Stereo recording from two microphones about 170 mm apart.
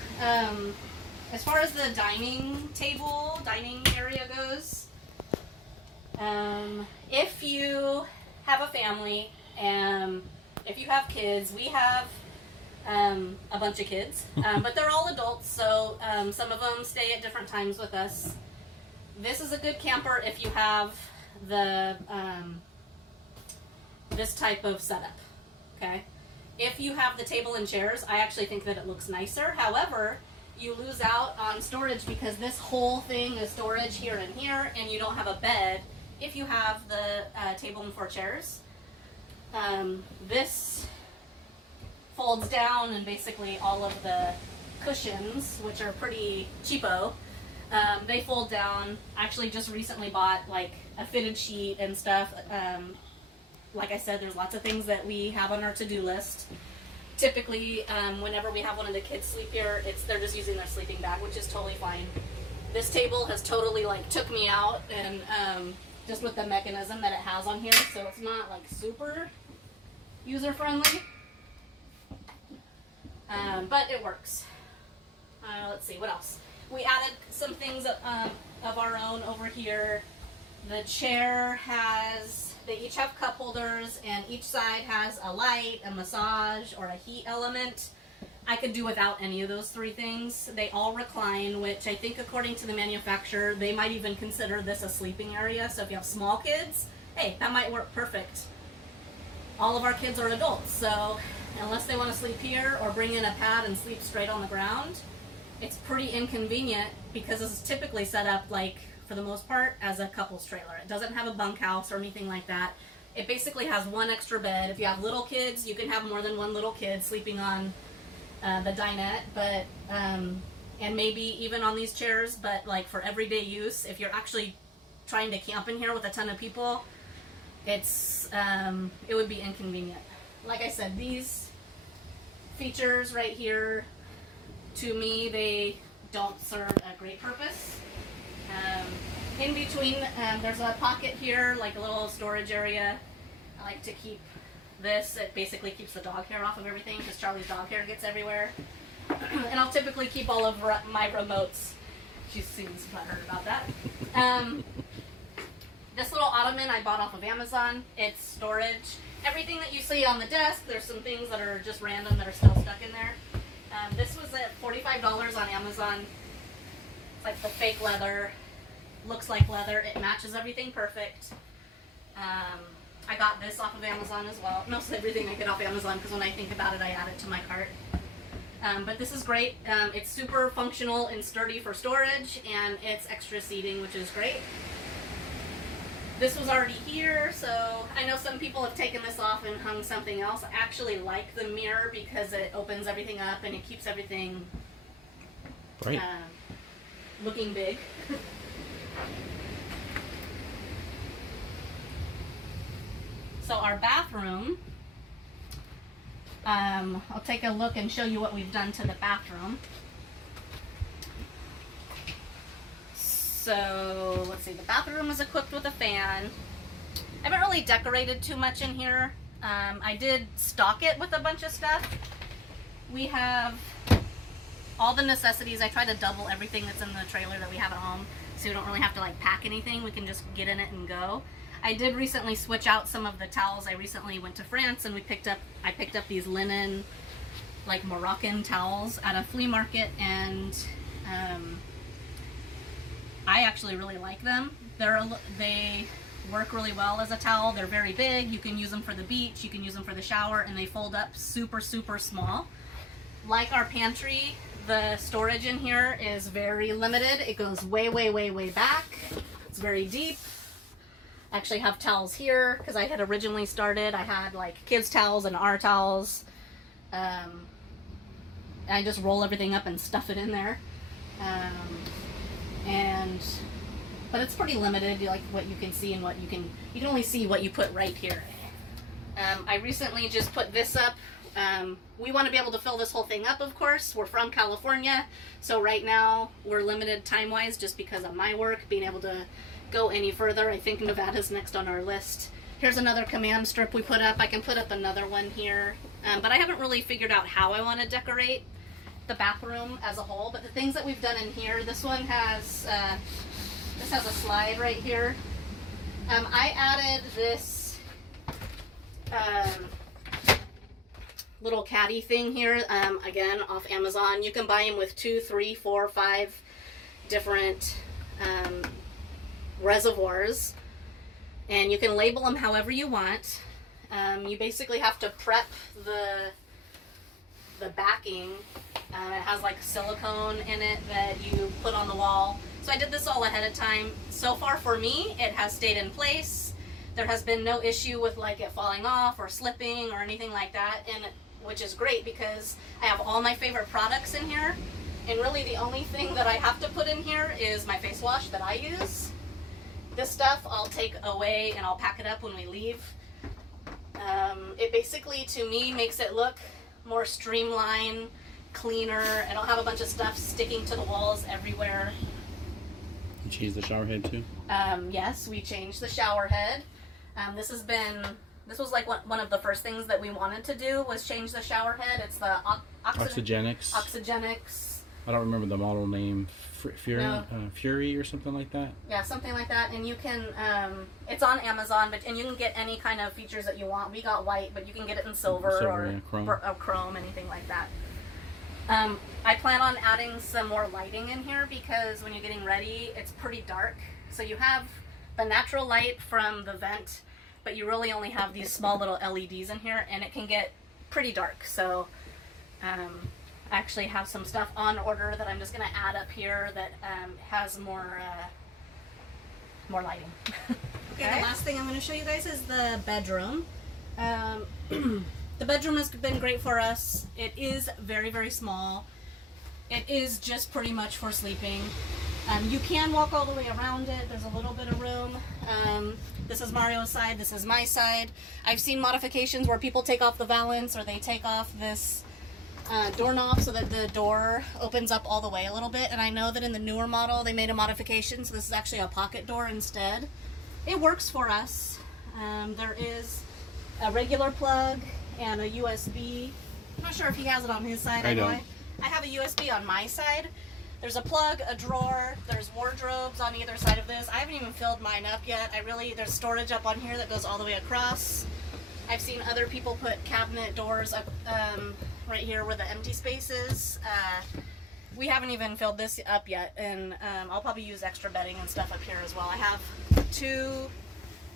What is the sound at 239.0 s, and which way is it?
Speech, 15° right (ahead or behind).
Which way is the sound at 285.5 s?
45° left (ahead or behind).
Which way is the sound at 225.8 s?
15° right (ahead or behind).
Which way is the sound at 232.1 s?
10° right (ahead or behind).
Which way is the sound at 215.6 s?
5° right (ahead or behind).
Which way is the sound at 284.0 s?
40° left (ahead or behind).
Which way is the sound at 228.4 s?
20° right (ahead or behind).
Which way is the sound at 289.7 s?
35° left (ahead or behind).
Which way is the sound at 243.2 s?
15° right (ahead or behind).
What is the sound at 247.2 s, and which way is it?
A woman's voice, 15° right (ahead or behind).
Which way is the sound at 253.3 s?
10° right (ahead or behind).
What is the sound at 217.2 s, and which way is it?
A woman's voice, 25° right (ahead or behind).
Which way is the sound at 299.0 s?
5° left (ahead or behind).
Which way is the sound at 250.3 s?
15° right (ahead or behind).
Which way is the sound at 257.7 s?
5° left (ahead or behind).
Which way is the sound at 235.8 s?
10° right (ahead or behind).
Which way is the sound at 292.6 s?
35° left (ahead or behind).